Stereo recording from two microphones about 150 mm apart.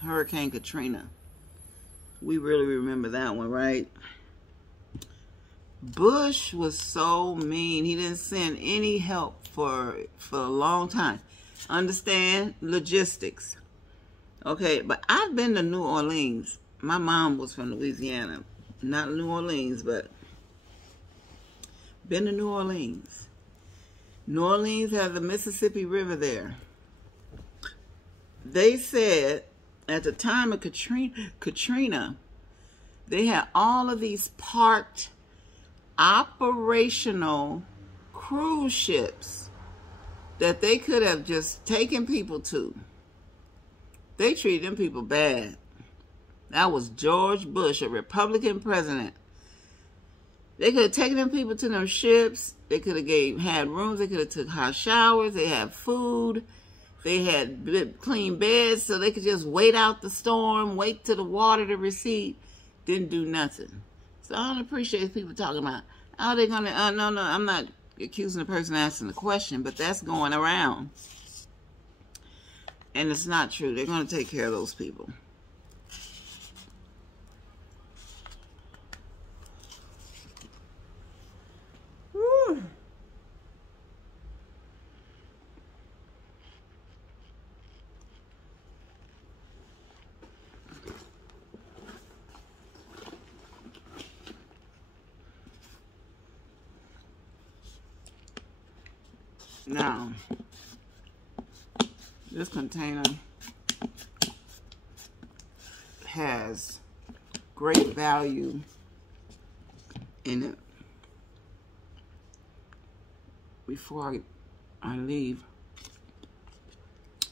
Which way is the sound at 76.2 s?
20° left (ahead or behind).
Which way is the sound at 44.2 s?
10° right (ahead or behind).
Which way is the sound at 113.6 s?
10° right (ahead or behind).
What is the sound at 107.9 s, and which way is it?
Speech, 10° right (ahead or behind).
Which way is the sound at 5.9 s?
5° right (ahead or behind).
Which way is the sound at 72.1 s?
5° right (ahead or behind).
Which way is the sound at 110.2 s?
5° right (ahead or behind).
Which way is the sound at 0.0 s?
5° right (ahead or behind).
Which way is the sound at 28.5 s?
5° right (ahead or behind).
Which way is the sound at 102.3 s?
10° right (ahead or behind).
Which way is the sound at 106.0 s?
5° right (ahead or behind).